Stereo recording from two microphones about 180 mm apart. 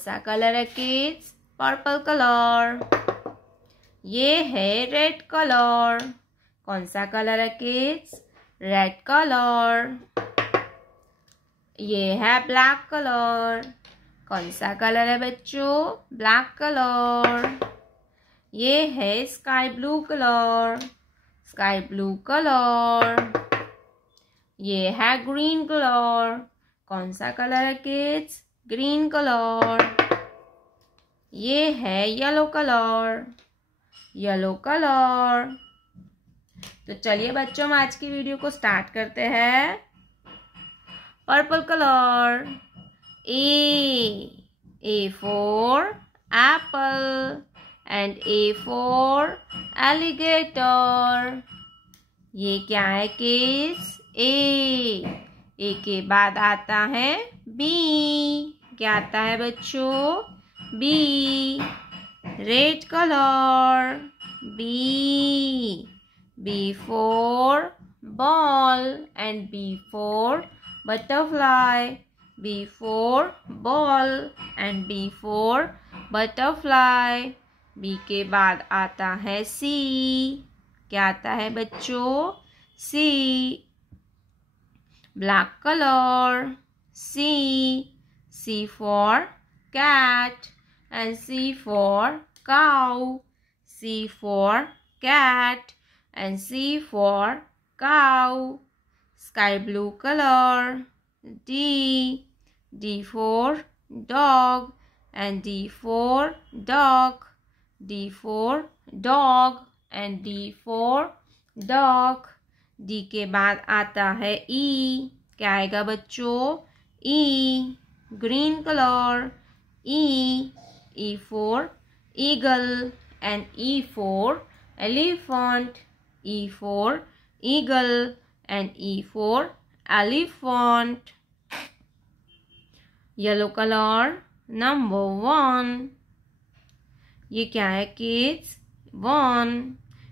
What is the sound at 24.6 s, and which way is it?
A woman's voice, 5° left (ahead or behind).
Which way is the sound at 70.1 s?
10° left (ahead or behind).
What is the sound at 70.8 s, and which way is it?
Speech, 10° left (ahead or behind).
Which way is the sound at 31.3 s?
5° left (ahead or behind).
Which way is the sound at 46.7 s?
5° right (ahead or behind).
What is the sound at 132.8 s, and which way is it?
A woman's voice, 10° right (ahead or behind).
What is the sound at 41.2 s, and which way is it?
A woman's voice, 10° right (ahead or behind).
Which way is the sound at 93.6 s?
Centre (ahead or behind).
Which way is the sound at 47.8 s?
5° right (ahead or behind).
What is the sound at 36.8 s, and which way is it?
A woman's voice, 15° left (ahead or behind).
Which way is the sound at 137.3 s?
5° right (ahead or behind).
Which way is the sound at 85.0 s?
5° left (ahead or behind).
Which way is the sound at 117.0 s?
Centre (ahead or behind).